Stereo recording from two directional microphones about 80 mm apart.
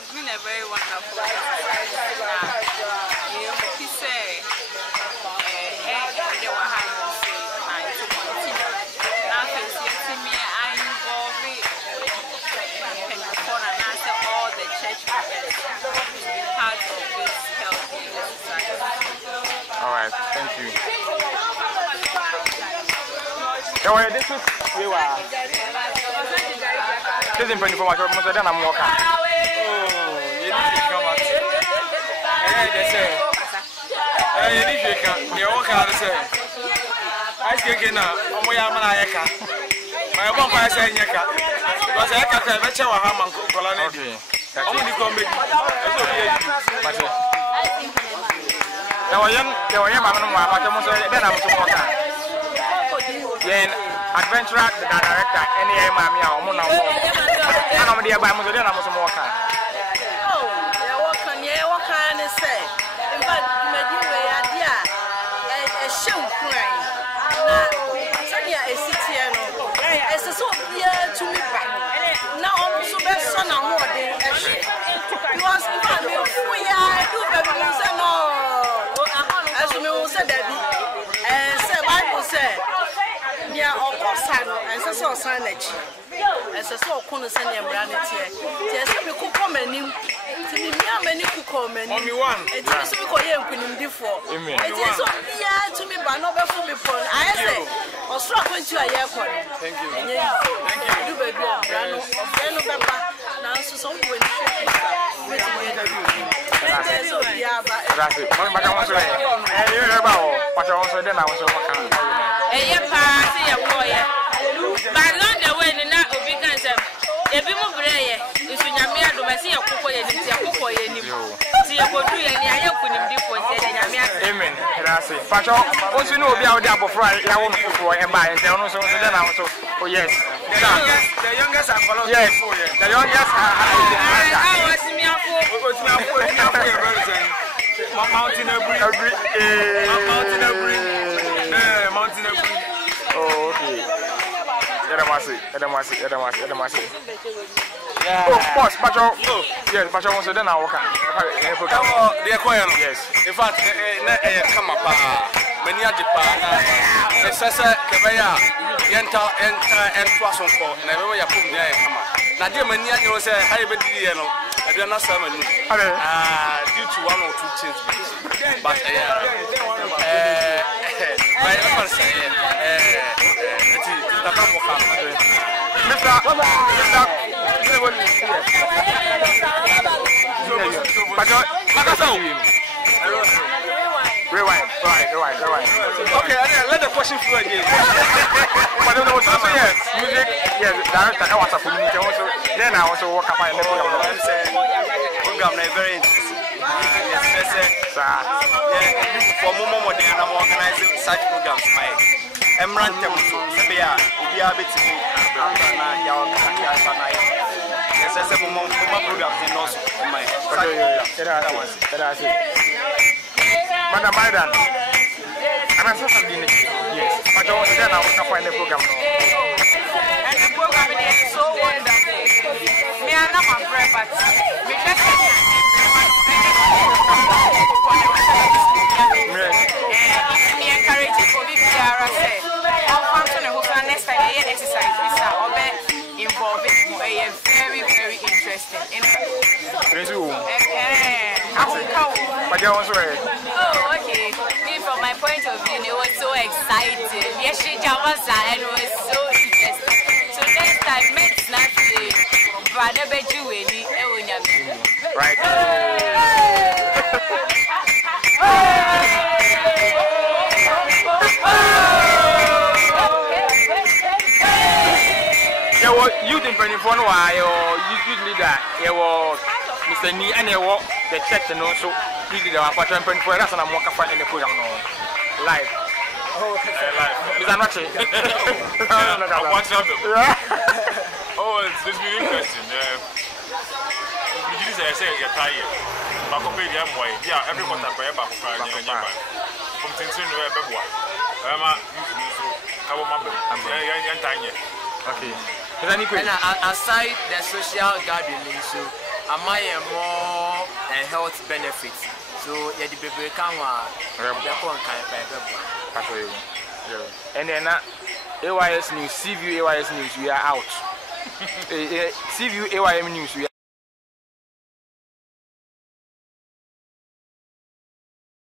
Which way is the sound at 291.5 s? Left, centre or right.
Centre.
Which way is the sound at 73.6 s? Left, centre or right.
Left.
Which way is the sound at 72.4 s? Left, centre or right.
Centre.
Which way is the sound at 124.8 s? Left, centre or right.
Centre.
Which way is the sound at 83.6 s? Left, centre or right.
Centre.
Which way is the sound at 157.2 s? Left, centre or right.
Centre.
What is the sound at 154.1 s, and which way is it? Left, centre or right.
Speech, centre.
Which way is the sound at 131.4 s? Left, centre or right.
Left.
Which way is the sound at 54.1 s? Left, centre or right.
Centre.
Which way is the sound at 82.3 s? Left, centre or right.
Centre.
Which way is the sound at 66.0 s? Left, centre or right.
Centre.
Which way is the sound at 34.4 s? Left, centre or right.
Centre.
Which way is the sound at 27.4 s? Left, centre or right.
Centre.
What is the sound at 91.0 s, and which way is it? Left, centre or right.
Speech, centre.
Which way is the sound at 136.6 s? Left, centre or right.
Left.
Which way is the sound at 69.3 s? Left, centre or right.
Left.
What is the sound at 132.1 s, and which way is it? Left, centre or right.
Speech, centre.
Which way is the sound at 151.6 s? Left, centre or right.
Centre.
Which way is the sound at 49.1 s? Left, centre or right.
Centre.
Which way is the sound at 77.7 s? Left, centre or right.
Centre.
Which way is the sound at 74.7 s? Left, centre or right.
Left.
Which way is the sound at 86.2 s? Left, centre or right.
Left.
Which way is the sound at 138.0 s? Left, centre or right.
Left.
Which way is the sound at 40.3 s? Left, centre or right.
Centre.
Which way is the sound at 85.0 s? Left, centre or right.
Centre.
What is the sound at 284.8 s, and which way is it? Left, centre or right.
Speech, centre.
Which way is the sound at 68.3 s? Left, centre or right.
Centre.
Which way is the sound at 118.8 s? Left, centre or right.
Centre.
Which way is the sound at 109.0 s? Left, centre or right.
Right.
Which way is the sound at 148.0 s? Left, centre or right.
Centre.